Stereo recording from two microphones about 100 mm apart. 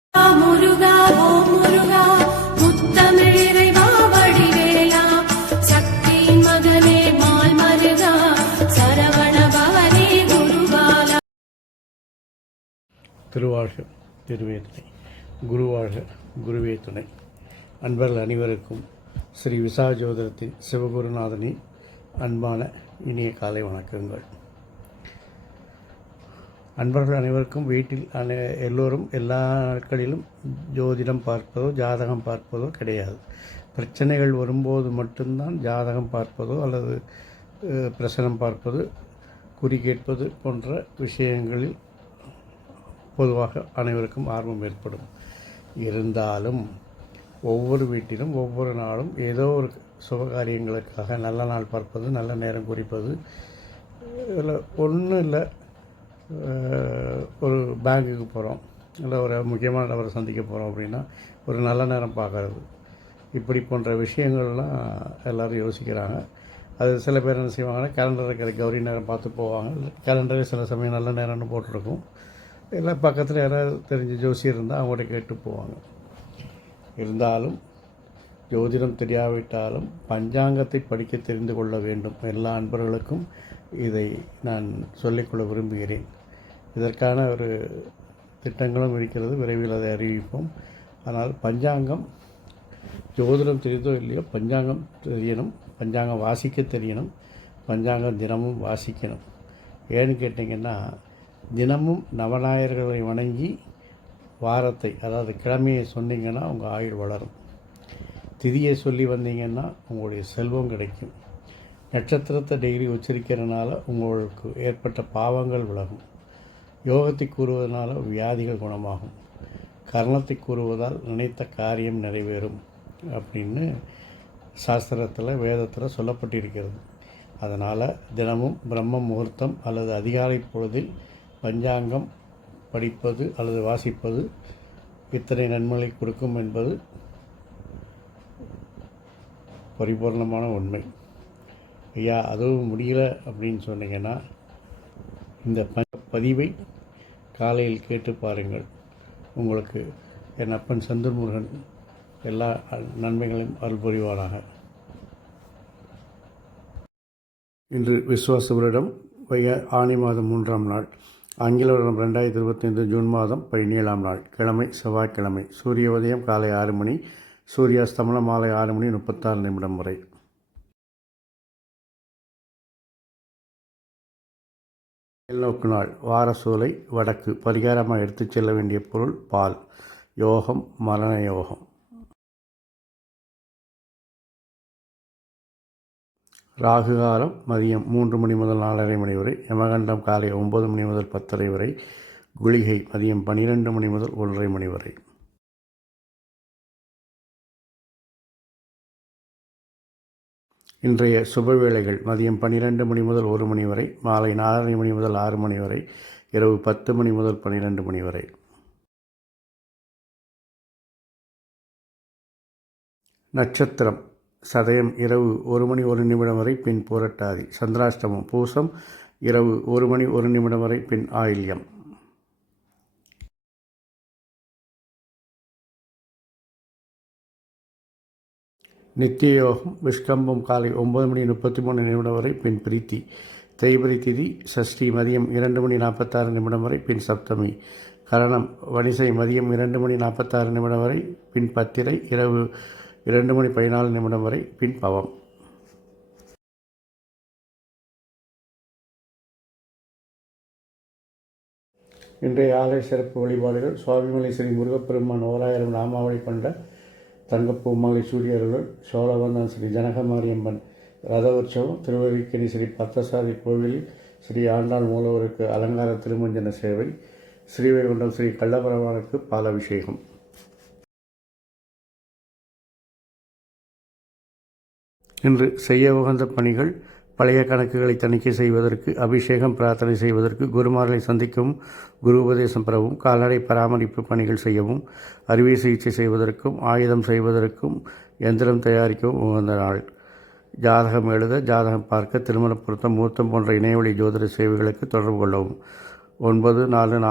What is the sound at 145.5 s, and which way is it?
Speech, 75° left (ahead or behind).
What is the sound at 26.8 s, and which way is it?
Speech, 35° left (ahead or behind).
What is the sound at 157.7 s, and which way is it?
Speech, 50° right (ahead or behind).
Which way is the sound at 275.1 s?
35° right (ahead or behind).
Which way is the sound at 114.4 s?
65° left (ahead or behind).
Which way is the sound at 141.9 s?
70° left (ahead or behind).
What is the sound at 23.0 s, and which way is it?
Speech, 45° left (ahead or behind).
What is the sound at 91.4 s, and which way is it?
A man's voice, 50° left (ahead or behind).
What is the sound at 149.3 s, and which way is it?
A man's voice, 55° left (ahead or behind).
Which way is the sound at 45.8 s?
50° left (ahead or behind).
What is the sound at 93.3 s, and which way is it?
A man's voice, 55° left (ahead or behind).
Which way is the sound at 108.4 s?
55° left (ahead or behind).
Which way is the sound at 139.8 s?
70° left (ahead or behind).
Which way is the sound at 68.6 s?
45° left (ahead or behind).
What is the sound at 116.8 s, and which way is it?
A man's voice, 60° left (ahead or behind).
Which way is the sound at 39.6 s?
50° left (ahead or behind).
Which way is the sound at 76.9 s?
65° left (ahead or behind).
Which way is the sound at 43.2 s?
35° left (ahead or behind).